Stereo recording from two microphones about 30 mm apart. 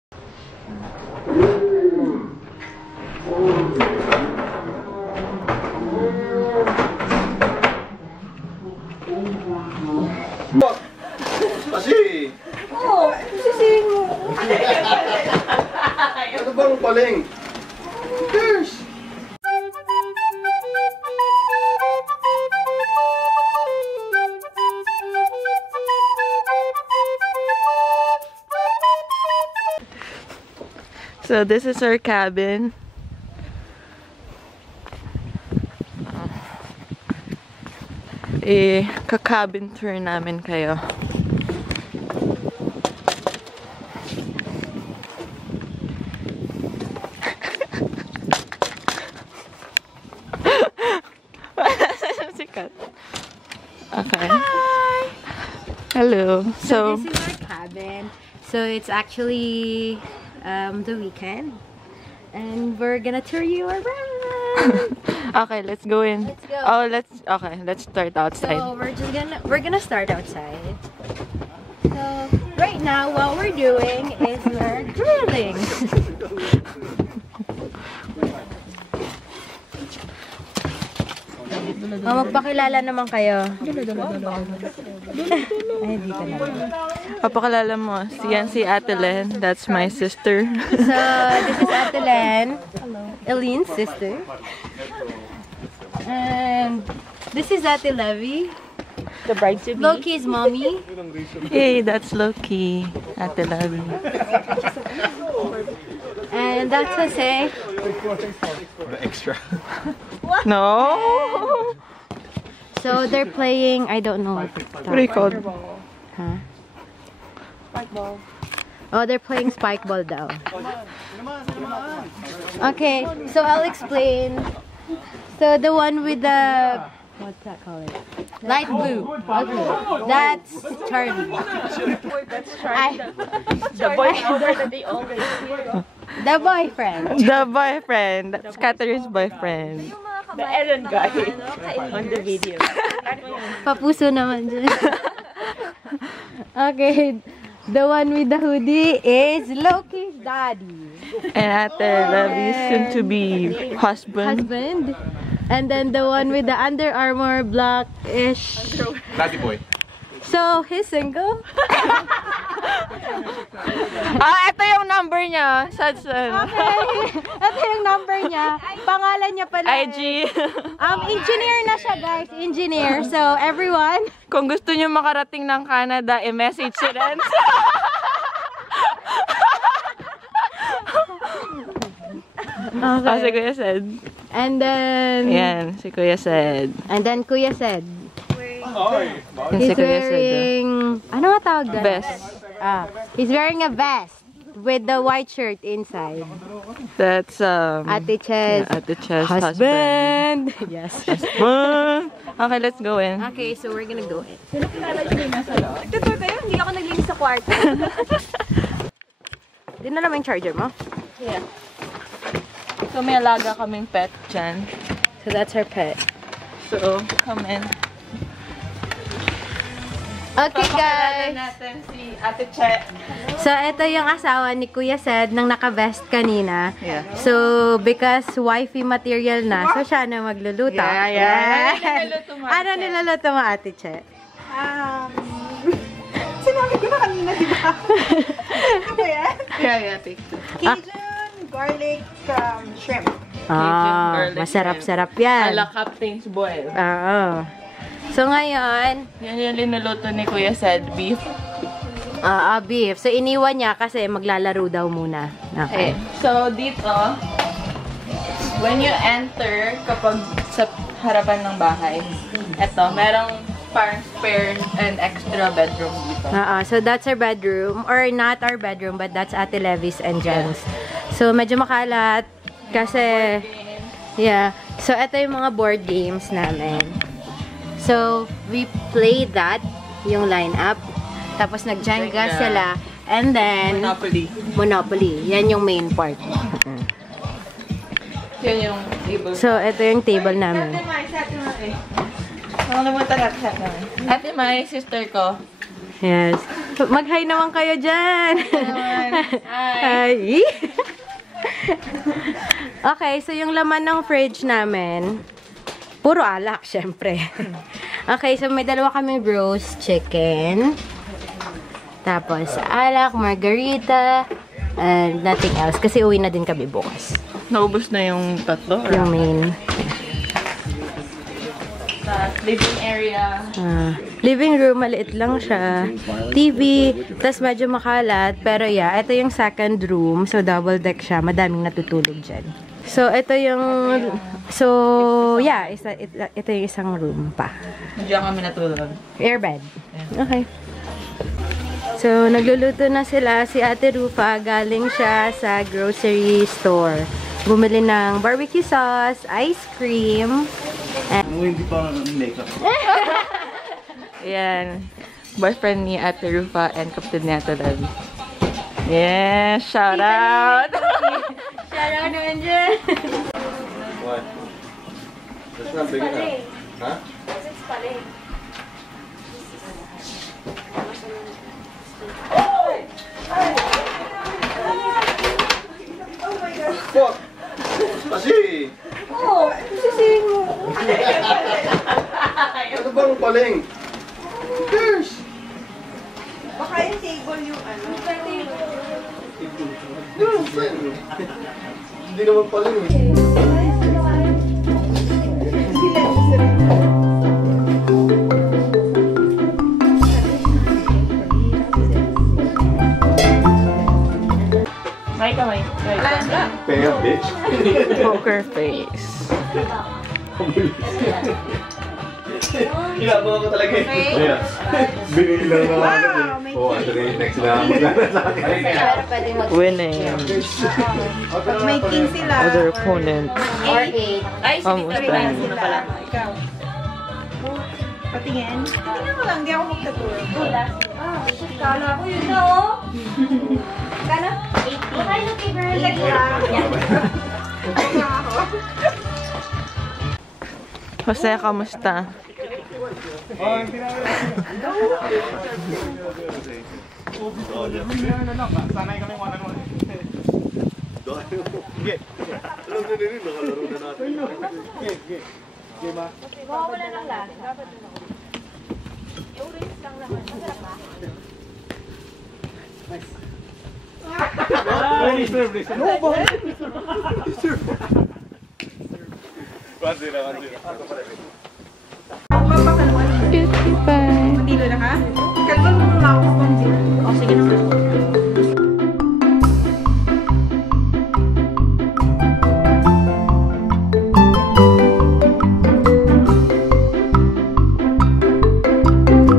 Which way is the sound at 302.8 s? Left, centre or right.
Left.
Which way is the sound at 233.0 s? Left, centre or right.
Centre.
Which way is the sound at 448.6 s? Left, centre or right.
Right.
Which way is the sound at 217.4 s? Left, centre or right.
Right.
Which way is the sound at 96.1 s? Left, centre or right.
Centre.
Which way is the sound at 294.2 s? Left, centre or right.
Right.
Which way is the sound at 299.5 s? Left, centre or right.
Centre.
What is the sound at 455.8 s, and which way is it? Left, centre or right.
Speech, right.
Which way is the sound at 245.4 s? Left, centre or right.
Right.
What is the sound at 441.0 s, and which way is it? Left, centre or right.
A woman's voice, centre.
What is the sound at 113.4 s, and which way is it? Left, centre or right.
A woman's voice, left.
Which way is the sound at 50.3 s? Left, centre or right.
Centre.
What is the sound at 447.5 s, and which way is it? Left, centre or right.
Speech, right.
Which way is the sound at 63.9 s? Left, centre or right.
Centre.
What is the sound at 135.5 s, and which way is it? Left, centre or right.
Speech, centre.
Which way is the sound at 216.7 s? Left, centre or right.
Right.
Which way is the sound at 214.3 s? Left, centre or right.
Right.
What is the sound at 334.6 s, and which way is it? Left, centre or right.
Speech, centre.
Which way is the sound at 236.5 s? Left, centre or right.
Centre.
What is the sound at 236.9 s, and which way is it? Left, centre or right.
A woman's voice, centre.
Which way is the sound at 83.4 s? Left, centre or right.
Centre.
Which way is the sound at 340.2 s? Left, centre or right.
Centre.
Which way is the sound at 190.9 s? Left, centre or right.
Left.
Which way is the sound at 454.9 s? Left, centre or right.
Centre.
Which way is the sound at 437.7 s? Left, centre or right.
Centre.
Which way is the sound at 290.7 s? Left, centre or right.
Right.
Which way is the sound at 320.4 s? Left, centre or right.
Centre.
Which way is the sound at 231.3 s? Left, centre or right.
Centre.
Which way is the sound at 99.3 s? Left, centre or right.
Right.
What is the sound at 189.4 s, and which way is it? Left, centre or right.
A man's voice, right.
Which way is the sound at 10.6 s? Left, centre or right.
Centre.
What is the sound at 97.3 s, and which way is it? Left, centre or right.
Speech, centre.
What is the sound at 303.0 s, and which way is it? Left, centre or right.
A woman's voice, centre.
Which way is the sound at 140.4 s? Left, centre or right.
Right.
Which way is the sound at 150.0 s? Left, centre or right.
Left.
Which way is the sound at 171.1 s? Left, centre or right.
Left.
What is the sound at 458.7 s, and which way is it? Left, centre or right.
Train, right.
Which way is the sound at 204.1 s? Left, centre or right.
Right.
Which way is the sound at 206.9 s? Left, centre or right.
Right.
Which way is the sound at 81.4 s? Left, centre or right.
Left.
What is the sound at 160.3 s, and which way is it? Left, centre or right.
A woman's voice, left.